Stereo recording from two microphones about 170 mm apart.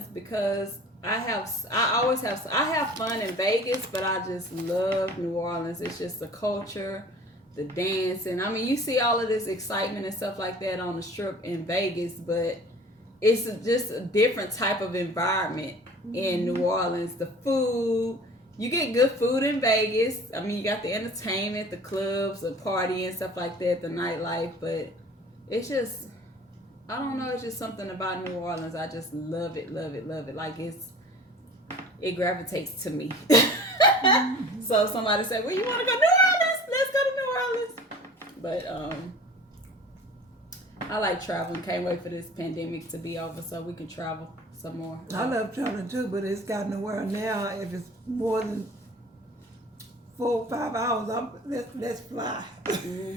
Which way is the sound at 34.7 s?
30° left (ahead or behind).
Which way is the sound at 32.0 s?
20° left (ahead or behind).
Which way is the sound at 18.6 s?
20° left (ahead or behind).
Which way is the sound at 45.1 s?
15° right (ahead or behind).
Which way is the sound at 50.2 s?
15° right (ahead or behind).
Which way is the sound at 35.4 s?
20° left (ahead or behind).